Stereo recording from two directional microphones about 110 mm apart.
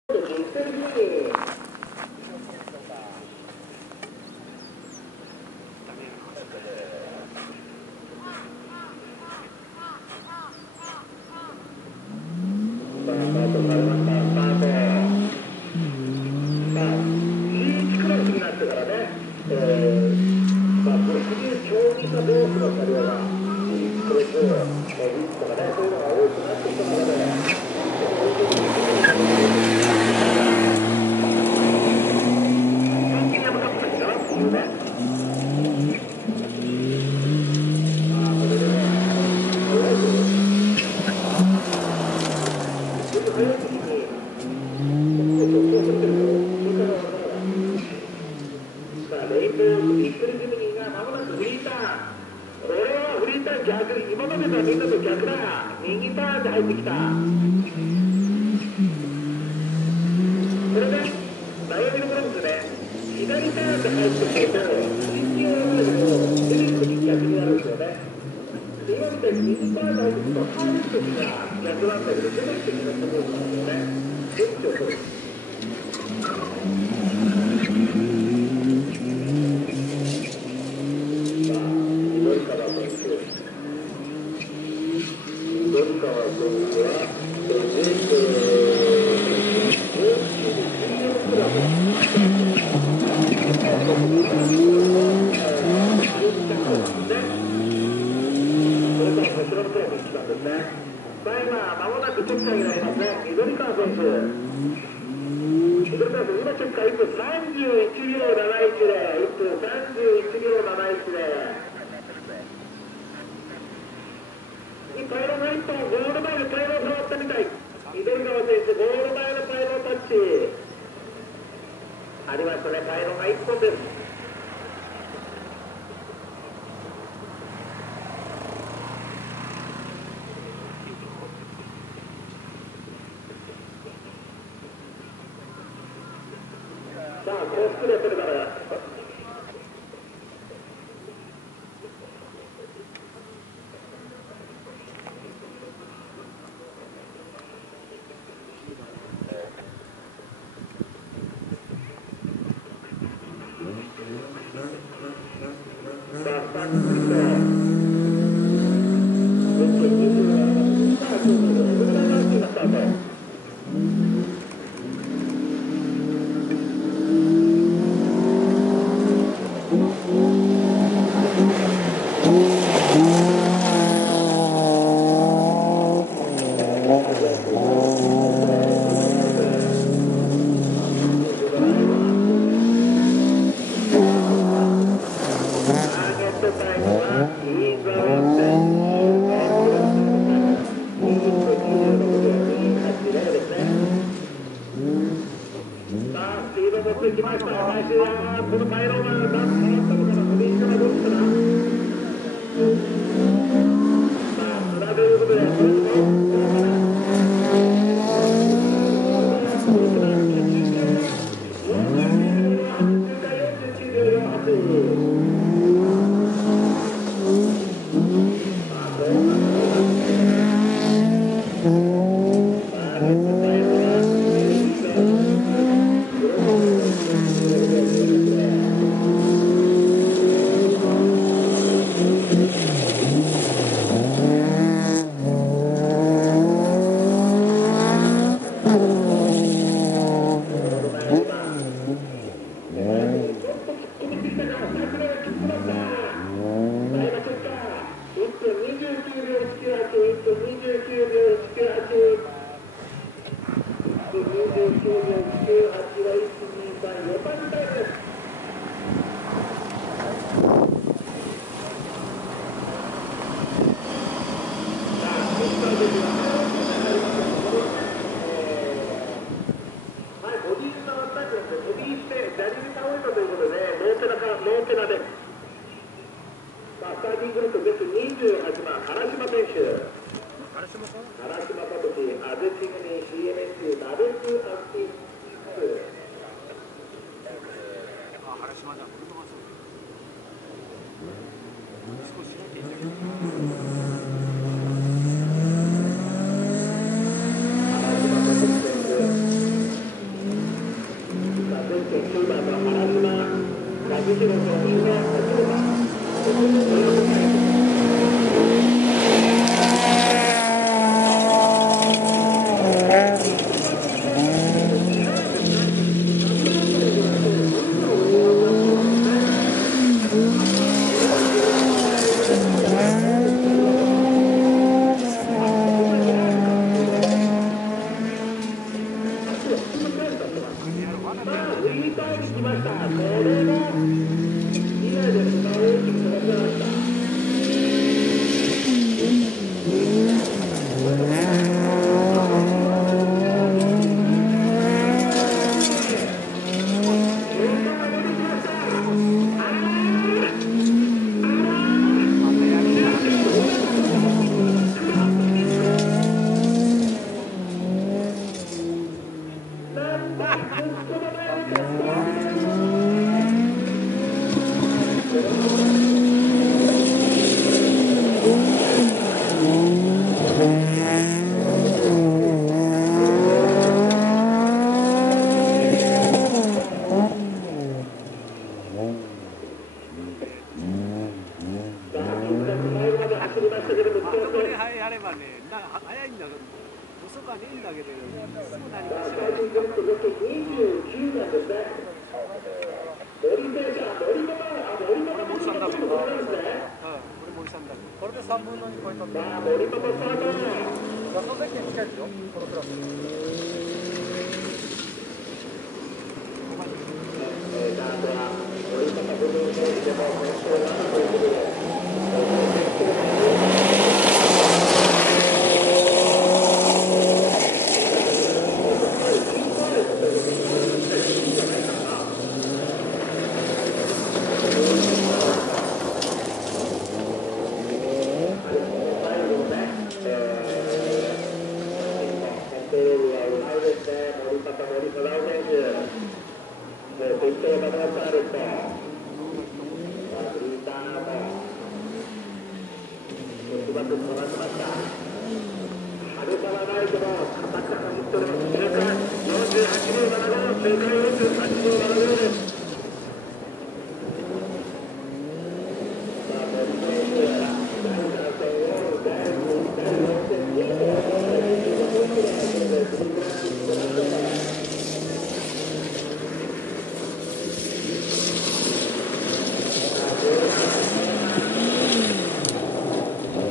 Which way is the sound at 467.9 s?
15° left (ahead or behind).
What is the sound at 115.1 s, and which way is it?
A man's voice, 25° left (ahead or behind).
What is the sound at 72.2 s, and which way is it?
Speech, 15° left (ahead or behind).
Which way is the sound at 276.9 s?
30° left (ahead or behind).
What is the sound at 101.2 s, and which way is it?
A man's voice, 30° left (ahead or behind).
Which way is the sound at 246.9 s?
25° left (ahead or behind).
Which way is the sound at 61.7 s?
30° left (ahead or behind).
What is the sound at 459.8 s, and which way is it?
Bird, 25° left (ahead or behind).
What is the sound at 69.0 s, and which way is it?
Bird, 15° left (ahead or behind).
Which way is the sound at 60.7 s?
20° left (ahead or behind).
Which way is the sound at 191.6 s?
25° left (ahead or behind).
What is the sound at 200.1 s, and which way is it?
Music, 35° left (ahead or behind).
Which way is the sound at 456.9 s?
15° left (ahead or behind).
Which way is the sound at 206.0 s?
15° left (ahead or behind).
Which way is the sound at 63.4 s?
30° left (ahead or behind).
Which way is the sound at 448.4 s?
20° left (ahead or behind).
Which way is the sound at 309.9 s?
15° left (ahead or behind).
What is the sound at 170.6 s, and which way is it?
Vehicle, 15° right (ahead or behind).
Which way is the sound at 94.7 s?
15° left (ahead or behind).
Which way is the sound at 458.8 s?
30° left (ahead or behind).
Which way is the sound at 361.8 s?
20° left (ahead or behind).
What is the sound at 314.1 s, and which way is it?
Vehicle, 20° left (ahead or behind).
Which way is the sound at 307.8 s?
15° right (ahead or behind).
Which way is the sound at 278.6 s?
25° left (ahead or behind).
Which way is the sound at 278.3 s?
15° left (ahead or behind).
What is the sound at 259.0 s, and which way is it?
Wind noise, 30° right (ahead or behind).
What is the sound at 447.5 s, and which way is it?
Vehicle, 30° left (ahead or behind).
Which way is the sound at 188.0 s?
25° left (ahead or behind).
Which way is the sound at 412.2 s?
15° right (ahead or behind).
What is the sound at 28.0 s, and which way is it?
Vehicle, 15° right (ahead or behind).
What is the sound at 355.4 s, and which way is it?
Vehicle, 10° left (ahead or behind).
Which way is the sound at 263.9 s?
15° right (ahead or behind).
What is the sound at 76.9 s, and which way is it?
Vehicle, 15° left (ahead or behind).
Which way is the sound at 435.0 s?
25° left (ahead or behind).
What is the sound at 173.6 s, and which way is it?
Vehicle, 15° left (ahead or behind).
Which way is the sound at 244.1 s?
25° left (ahead or behind).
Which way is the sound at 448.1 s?
30° left (ahead or behind).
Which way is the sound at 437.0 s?
25° left (ahead or behind).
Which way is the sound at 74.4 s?
10° left (ahead or behind).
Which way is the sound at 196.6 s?
30° left (ahead or behind).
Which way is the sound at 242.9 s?
20° left (ahead or behind).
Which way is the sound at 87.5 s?
15° left (ahead or behind).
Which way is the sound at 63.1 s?
30° left (ahead or behind).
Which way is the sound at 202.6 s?
15° left (ahead or behind).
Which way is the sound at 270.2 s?
25° left (ahead or behind).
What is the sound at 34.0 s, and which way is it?
Dog, 25° left (ahead or behind).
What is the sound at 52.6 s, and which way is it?
A man's voice, 25° left (ahead or behind).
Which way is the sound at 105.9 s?
25° left (ahead or behind).